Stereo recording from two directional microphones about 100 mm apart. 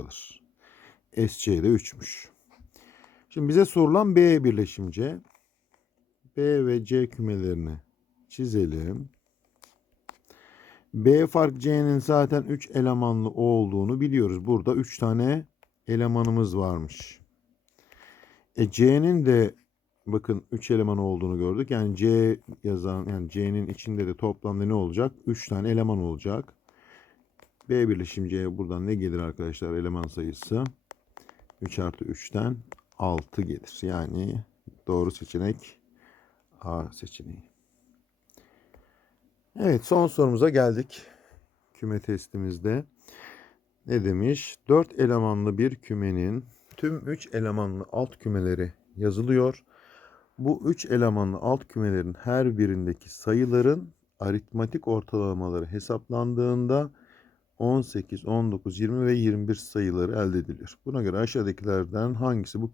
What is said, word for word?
kalır. S C de üçmüş. Şimdi bize sorulan B birleşim C. B ve C kümelerini çizelim. B fark C'nin zaten üç elemanlı olduğunu biliyoruz. Burada üç tane elemanımız varmış. E C'nin de bakın üç eleman olduğunu gördük. Yani C yazan yani C'nin içinde de toplamda ne olacak? üç tane eleman olacak. B birleşim C'ye buradan ne gelir arkadaşlar? Eleman sayısı üç artı üçten altı gelir. Yani doğru seçenek A seçeneği. Evet, son sorumuza geldik. Küme testimizde. Ne demiş? dört elemanlı bir kümenin tüm üç elemanlı alt kümeleri yazılıyor. Bu üç elemanlı alt kümelerin her birindeki sayıların aritmatik ortalamaları hesaplandığında on sekiz, on dokuz, yirmi ve yirmi bir sayıları elde ediliyor. Buna göre aşağıdakilerden hangisi bu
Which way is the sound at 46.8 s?
5° right (ahead or behind).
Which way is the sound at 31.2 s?
25° left (ahead or behind).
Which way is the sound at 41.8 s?
25° left (ahead or behind).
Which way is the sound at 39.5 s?
30° left (ahead or behind).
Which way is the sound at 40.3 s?
15° left (ahead or behind).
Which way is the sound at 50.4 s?
35° left (ahead or behind).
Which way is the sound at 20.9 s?
20° left (ahead or behind).